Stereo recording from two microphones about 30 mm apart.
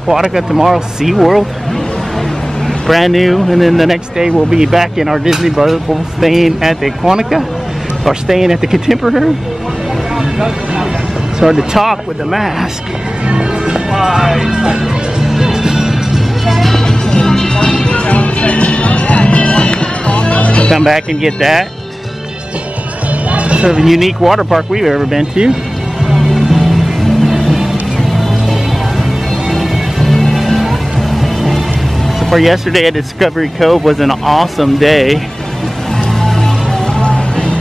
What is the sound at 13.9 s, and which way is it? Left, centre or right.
Music, centre.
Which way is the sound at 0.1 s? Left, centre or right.
Centre.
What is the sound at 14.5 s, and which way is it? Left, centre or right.
Music, right.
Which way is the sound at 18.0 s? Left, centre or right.
Left.